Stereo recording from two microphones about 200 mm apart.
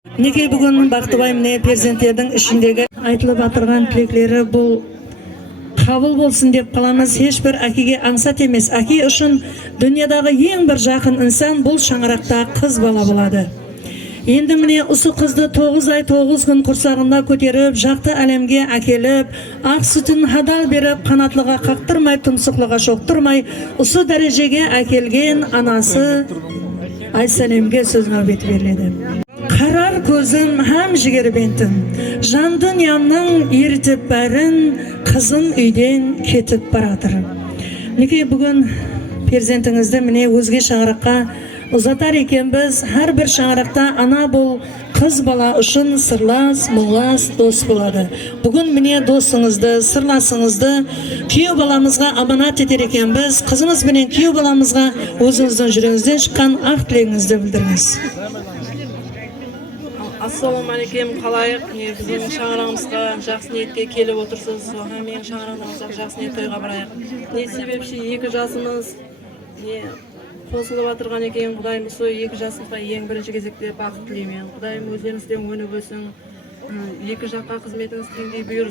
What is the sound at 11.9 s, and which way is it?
Speech, 60° left (ahead or behind).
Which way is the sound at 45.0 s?
35° left (ahead or behind).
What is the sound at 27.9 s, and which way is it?
A woman's voice, 65° left (ahead or behind).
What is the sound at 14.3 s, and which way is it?
Speech, 60° left (ahead or behind).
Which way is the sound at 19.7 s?
65° left (ahead or behind).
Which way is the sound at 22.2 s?
65° left (ahead or behind).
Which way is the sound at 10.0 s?
60° left (ahead or behind).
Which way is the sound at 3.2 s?
65° left (ahead or behind).